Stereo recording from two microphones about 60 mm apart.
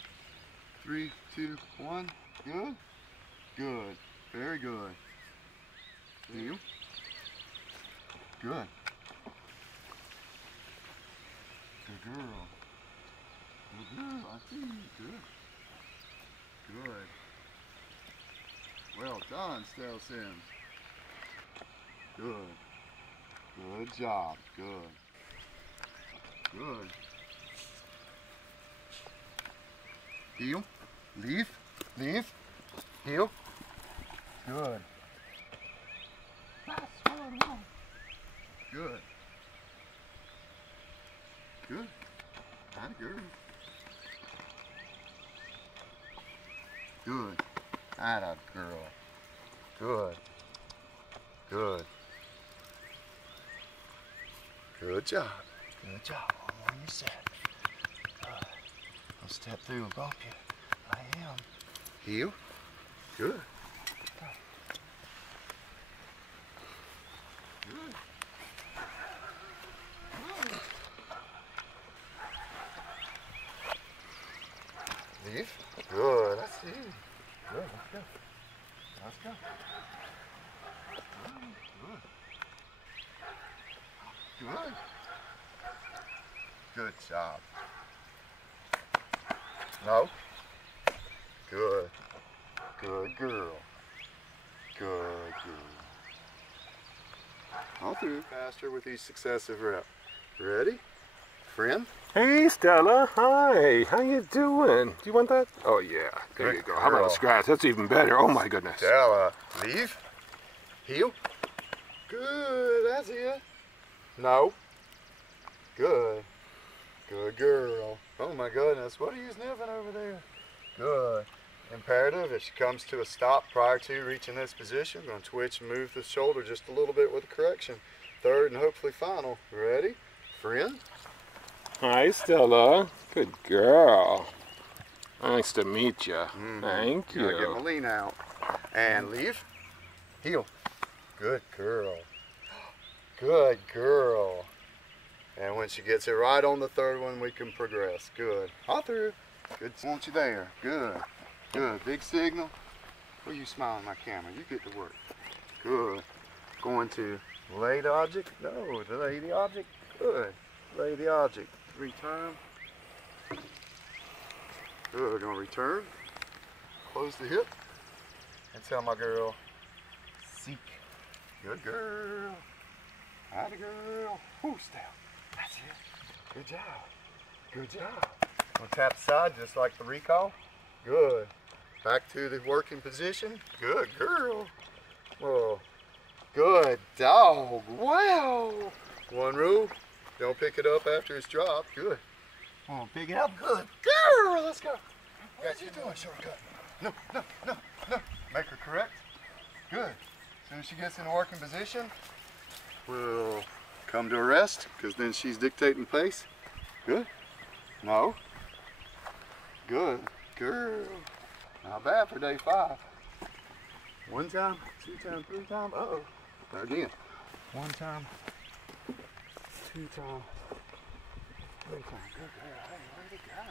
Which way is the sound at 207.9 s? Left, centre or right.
Centre.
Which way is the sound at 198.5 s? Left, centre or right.
Centre.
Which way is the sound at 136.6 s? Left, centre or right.
Left.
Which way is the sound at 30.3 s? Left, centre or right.
Centre.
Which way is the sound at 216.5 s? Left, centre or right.
Right.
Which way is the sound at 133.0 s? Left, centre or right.
Left.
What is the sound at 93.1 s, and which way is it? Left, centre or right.
Speech, centre.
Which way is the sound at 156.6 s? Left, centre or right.
Right.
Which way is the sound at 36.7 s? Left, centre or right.
Left.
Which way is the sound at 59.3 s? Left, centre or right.
Centre.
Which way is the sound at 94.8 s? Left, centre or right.
Centre.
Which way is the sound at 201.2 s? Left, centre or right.
Centre.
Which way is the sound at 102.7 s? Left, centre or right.
Left.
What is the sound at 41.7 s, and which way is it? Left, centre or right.
Speech, centre.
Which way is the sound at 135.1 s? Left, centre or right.
Centre.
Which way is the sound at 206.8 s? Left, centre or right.
Centre.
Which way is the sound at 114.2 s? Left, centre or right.
Centre.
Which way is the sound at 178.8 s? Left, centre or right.
Left.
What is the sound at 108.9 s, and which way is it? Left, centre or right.
Speech, centre.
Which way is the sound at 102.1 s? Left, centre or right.
Left.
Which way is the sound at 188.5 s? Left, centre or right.
Left.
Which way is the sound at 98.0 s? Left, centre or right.
Centre.